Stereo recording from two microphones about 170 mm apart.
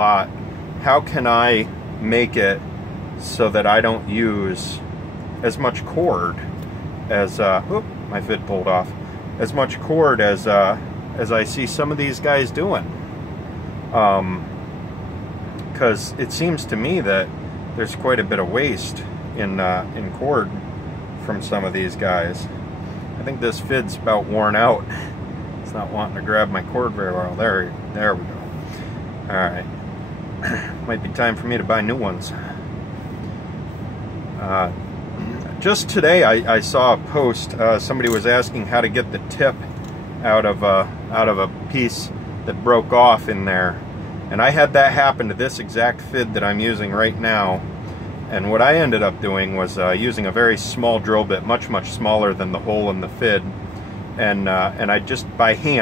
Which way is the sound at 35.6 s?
20° left (ahead or behind).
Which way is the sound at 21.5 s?
15° left (ahead or behind).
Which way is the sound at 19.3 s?
15° left (ahead or behind).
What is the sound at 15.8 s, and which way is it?
Speech, 20° left (ahead or behind).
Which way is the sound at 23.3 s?
15° left (ahead or behind).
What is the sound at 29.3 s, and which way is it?
Speech, 15° left (ahead or behind).